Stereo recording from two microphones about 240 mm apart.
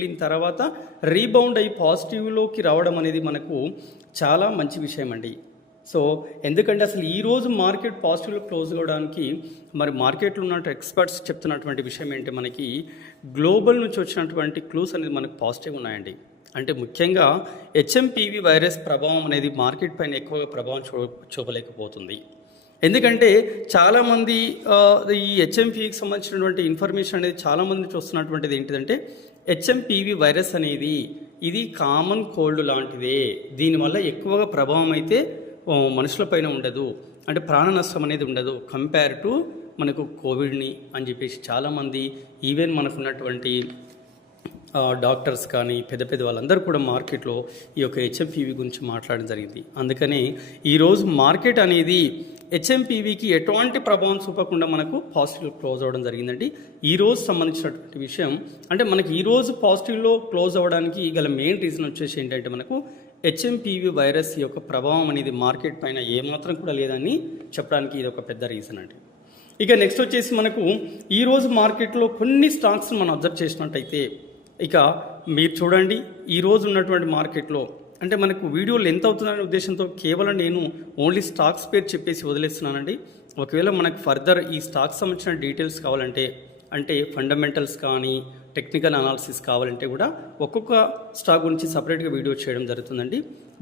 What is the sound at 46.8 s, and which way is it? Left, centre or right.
A man's voice, left.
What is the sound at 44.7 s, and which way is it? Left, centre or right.
A man's voice, left.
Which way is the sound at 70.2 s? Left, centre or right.
Left.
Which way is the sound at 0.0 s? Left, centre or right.
Left.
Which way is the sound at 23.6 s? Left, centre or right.
Left.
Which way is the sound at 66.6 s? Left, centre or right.
Left.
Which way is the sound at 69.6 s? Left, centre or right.
Left.